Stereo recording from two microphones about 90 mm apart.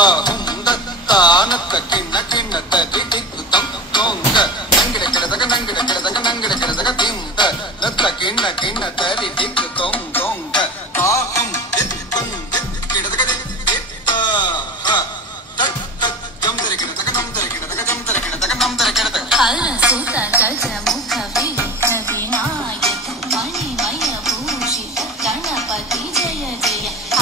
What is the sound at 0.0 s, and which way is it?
Music, 50° left (ahead or behind).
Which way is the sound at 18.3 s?
5° left (ahead or behind).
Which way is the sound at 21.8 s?
25° left (ahead or behind).